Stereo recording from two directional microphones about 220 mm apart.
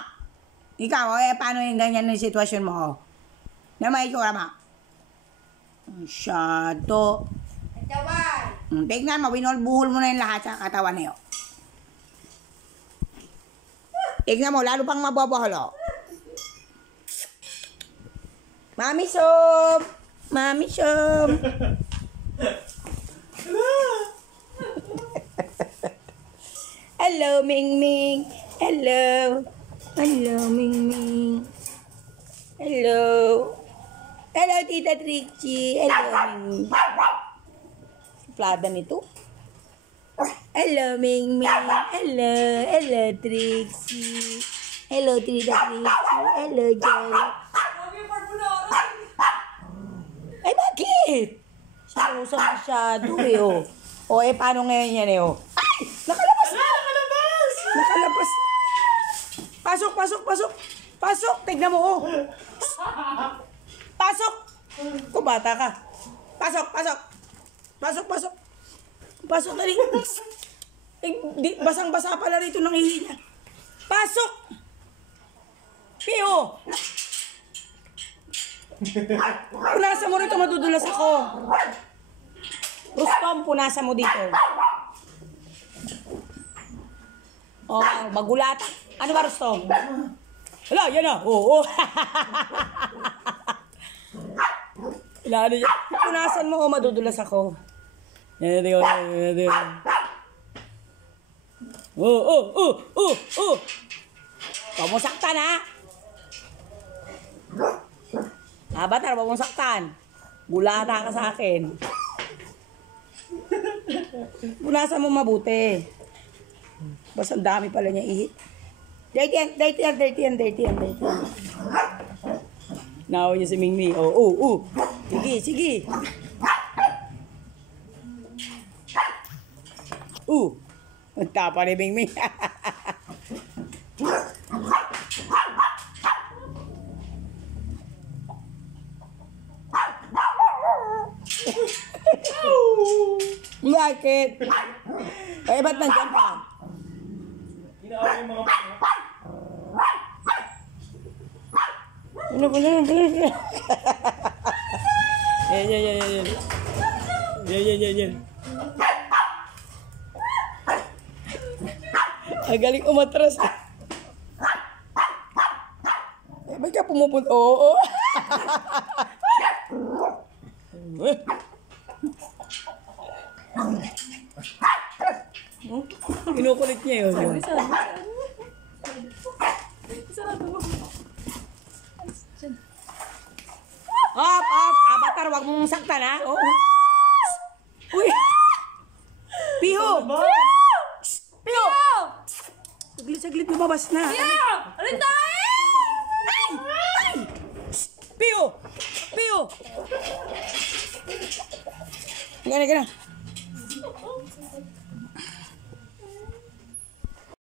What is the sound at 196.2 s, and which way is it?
Dog, 15° right (ahead or behind).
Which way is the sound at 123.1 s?
10° right (ahead or behind).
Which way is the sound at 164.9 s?
15° right (ahead or behind).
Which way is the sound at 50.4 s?
10° right (ahead or behind).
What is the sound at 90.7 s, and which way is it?
A woman's voice, 10° right (ahead or behind).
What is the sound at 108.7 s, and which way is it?
Speech, 10° right (ahead or behind).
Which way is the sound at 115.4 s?
10° right (ahead or behind).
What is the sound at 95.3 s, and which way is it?
Speech, 10° right (ahead or behind).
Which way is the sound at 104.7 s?
10° right (ahead or behind).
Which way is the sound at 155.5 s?
10° right (ahead or behind).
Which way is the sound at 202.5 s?
40° right (ahead or behind).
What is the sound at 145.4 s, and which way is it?
Music, 10° right (ahead or behind).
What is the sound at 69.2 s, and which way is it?
A woman's voice, 15° right (ahead or behind).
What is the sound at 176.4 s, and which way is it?
Speech, 15° right (ahead or behind).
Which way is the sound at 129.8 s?
15° right (ahead or behind).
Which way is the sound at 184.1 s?
10° right (ahead or behind).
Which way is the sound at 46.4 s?
10° right (ahead or behind).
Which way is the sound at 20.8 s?
10° left (ahead or behind).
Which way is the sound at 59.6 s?
5° right (ahead or behind).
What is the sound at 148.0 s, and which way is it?
Speech, 20° right (ahead or behind).